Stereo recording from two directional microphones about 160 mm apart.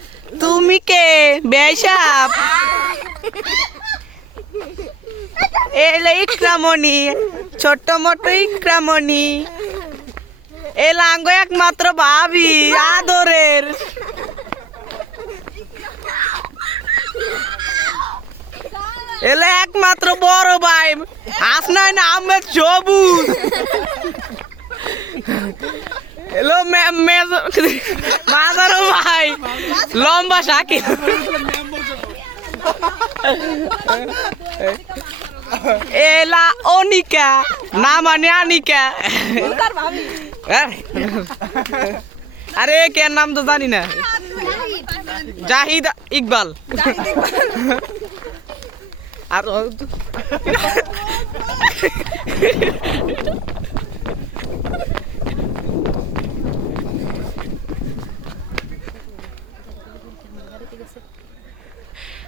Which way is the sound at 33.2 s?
30° right (ahead or behind).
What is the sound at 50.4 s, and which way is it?
Speech, 5° right (ahead or behind).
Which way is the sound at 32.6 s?
10° right (ahead or behind).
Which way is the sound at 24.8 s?
25° right (ahead or behind).